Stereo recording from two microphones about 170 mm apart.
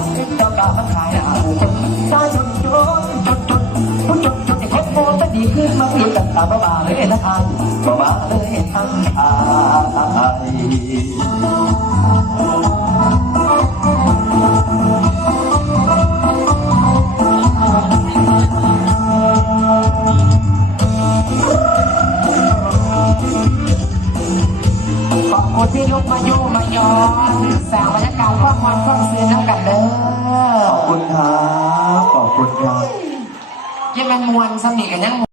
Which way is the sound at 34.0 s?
45° left (ahead or behind).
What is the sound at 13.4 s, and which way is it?
Organ, 40° left (ahead or behind).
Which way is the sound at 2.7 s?
40° left (ahead or behind).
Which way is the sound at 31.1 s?
40° left (ahead or behind).